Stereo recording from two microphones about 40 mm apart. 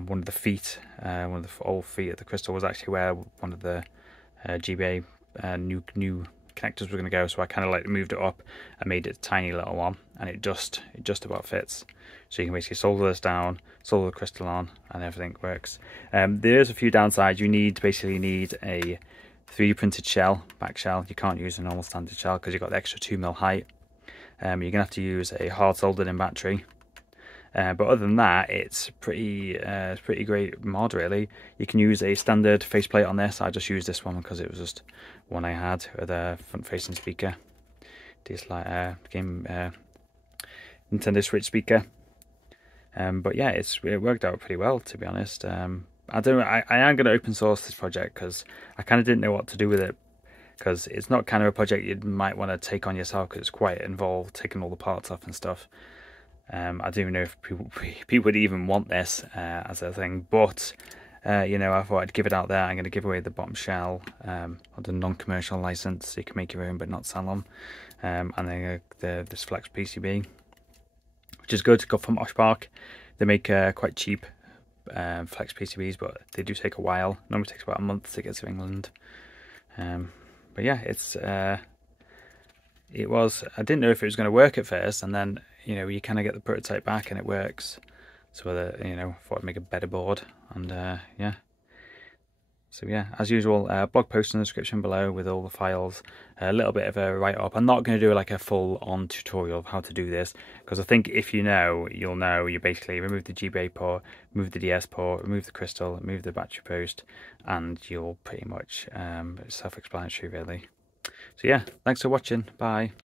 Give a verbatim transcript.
one of the feet, uh, one of the old feet of the crystal was actually where one of the uh, G B A uh, new new connectors were going to go. So I kind of like moved it up and made it a tiny little one, and it just it just about fits. So you can basically solder this down, solder the crystal on, and everything works. Um, there's a few downsides. You need basically need a three D printed shell, back shell. You can't use a normal standard shell because you've got the extra two mil height. Um, you're gonna have to use a hard soldered in battery. Uh, but other than that, it's pretty uh, it's pretty great mod really. You can use a standard faceplate on this. I just used this one because it was just one I had with a front facing speaker. Just like a uh, game uh, Nintendo Switch speaker. Um, but yeah, it's it worked out pretty well, to be honest. Um, I don't. I, I am going to open source this project because I kind of didn't know what to do with it, because it's not kind of a project you might want to take on yourself because it's quite involved, taking all the parts off and stuff. Um, I don't even know if people people would even want this uh, as a thing, but uh, you know, I thought I'd give it out there. I'm going to give away the bottom shell um, under non-commercial license, so you can make your own but not sell them, um, and then uh, the this flex P C B. Which is good. Got from Oshpark. They make uh, quite cheap um, flex P C Bs, but they do take a while. Normally takes about a month to get to England. Um, but yeah, it's uh, it was. I didn't know if it was going to work at first, and then you know you kind of get the prototype back and it works. So whether you know, I thought I'd make a better board, and uh, yeah. So yeah, as usual, uh, blog post in the description below with all the files, a little bit of a write-up. I'm not going to do like a full-on tutorial of how to do this, because I think if you know, you'll know. You basically remove the G B A port, remove the D S port, remove the crystal, remove the battery post, and you'll pretty much, um, it's self-explanatory really. So yeah, thanks for watching, bye.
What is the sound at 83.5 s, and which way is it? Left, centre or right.
Speech, centre.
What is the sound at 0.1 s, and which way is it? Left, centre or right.
Speech, centre.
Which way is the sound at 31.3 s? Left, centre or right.
Left.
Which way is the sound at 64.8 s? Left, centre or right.
Centre.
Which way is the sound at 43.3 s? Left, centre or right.
Left.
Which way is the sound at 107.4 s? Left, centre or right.
Left.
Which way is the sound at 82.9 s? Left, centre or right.
Left.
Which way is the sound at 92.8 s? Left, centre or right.
Left.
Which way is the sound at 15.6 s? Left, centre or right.
Left.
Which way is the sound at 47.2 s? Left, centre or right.
Centre.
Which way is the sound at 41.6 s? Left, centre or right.
Left.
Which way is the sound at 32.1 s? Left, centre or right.
Left.